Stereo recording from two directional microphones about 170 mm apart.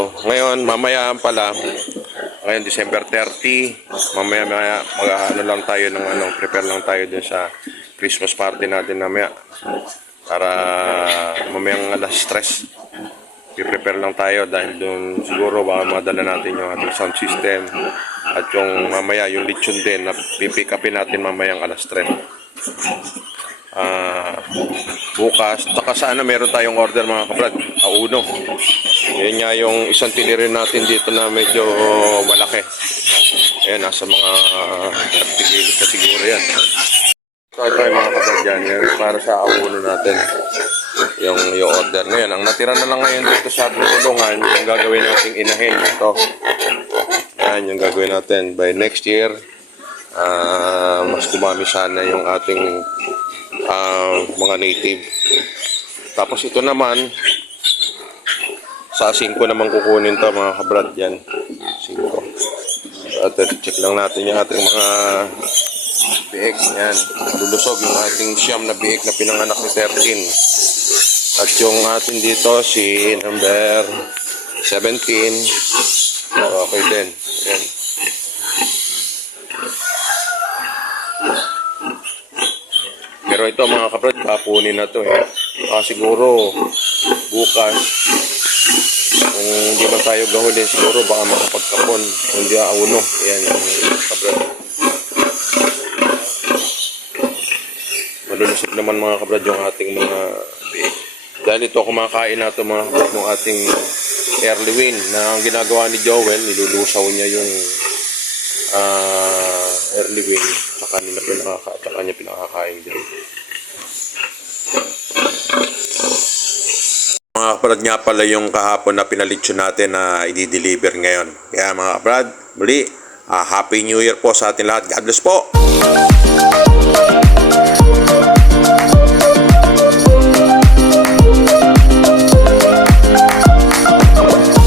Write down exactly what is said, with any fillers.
Ngayon, mamaya pala, ngayon December thirty, mamaya maya, mag-ano lang tayo ng ano, prepare lang tayo dun sa Christmas party natin mamaya. Para mamayang alas stress, i-prepare lang tayo dahil dun siguro baka madala natin yung ating sound system at yung mamaya yung lechon din na pipick upin natin mamayang alas stress. Uh, bukas, taka sana meron tayong order mga kabrad, auno. Yan nga yung isang tinirin natin dito na medyo malaki. Ayan, nasa mga thirty kilos na siguro yan. So ito yung mga kabrad yan, yan para sa auno natin yung, yung order na yan. Ang natira na lang ngayon dito sa tulungan, yung gagawin nating inahin ito. Yan yung gagawin natin by next year. Uh, mas dumami sana yung ating Uh, mga native. Tapos ito naman sa singko naman kukunin to mga kabrad yan. Singko. At check lang natin yung ating mga biik yan. Lulusog yung ating siyam na biik na pinanganak ni thirteen. At yung atin dito si number seventeen. Okay din. Yan. Pero ito mga kabrad, kapunin na to eh. Kasi siguro bukas kung hindi man tayo gahulin, siguro baka makapagkapon kung di auno. Ayan yung kabrad. Malulusog naman mga kabrad yung ating mga biik. Dahil ito kumakain na ito mga kabrad ng ating early win na ang ginagawa ni Joel, nilulusaw niya yung uh, early win tsaka niya pinakaka, tsaka niya pinakakain din. Mga kabrad nga pala yung kahapon na pinalitsyon natin na i-deliver ngayon. Kaya mga kabrad, muli, uh, Happy New Year po sa ating lahat. God bless po!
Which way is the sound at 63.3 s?
10° right (ahead or behind).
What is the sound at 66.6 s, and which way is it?
Speech, 20° right (ahead or behind).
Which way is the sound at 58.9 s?
5° right (ahead or behind).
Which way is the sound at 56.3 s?
25° right (ahead or behind).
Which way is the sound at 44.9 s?
10° right (ahead or behind).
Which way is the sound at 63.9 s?
25° right (ahead or behind).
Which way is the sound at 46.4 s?
30° right (ahead or behind).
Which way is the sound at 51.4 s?
15° right (ahead or behind).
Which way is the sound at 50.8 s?
15° right (ahead or behind).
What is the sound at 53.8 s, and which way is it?
Speech, 20° right (ahead or behind).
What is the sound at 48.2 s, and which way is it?
Speech, 25° right (ahead or behind).